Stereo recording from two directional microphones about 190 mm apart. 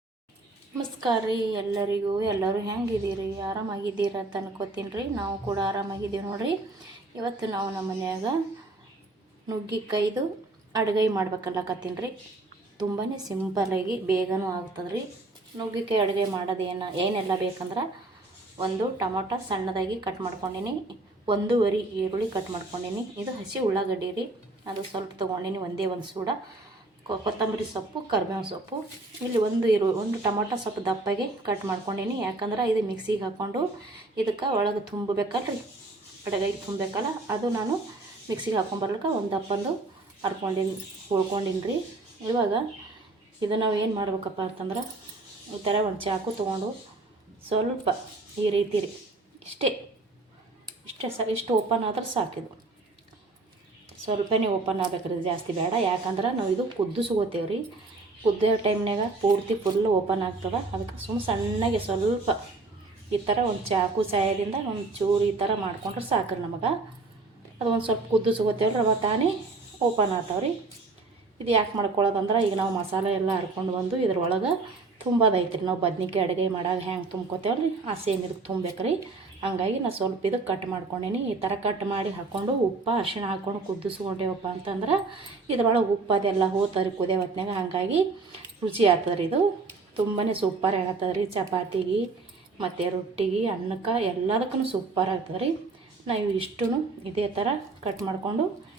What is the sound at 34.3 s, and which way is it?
A woman's voice, 25° right (ahead or behind).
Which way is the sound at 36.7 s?
20° right (ahead or behind).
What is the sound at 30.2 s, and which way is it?
A woman's voice, 20° right (ahead or behind).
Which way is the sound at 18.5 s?
25° right (ahead or behind).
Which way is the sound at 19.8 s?
25° right (ahead or behind).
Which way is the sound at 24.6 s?
20° right (ahead or behind).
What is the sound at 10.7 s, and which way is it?
A woman's voice, 20° right (ahead or behind).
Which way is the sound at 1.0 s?
25° right (ahead or behind).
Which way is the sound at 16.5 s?
25° right (ahead or behind).